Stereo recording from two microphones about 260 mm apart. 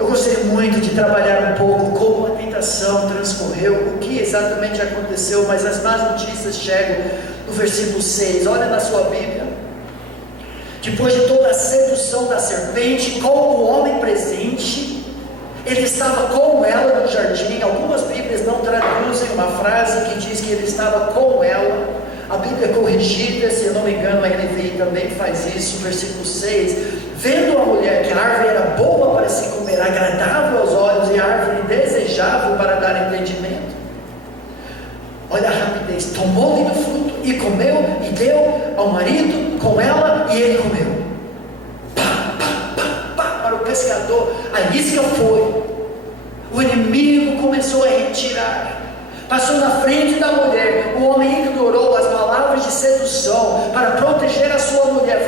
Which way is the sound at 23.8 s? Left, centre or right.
Centre.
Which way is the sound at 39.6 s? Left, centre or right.
Centre.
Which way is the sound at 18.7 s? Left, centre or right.
Centre.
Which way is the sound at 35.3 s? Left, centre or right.
Centre.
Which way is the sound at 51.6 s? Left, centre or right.
Centre.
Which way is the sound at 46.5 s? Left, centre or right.
Centre.